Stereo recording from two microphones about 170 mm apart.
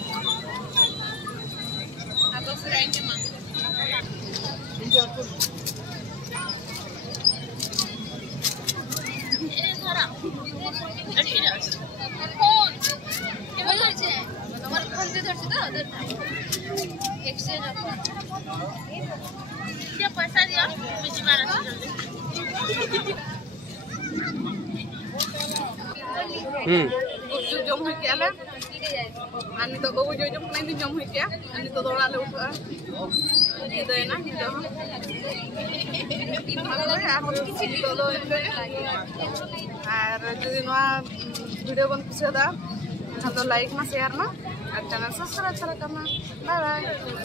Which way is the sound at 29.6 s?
10° right (ahead or behind).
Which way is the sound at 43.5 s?
15° right (ahead or behind).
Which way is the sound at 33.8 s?
5° right (ahead or behind).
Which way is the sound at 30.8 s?
Centre (ahead or behind).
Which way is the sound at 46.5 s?
15° right (ahead or behind).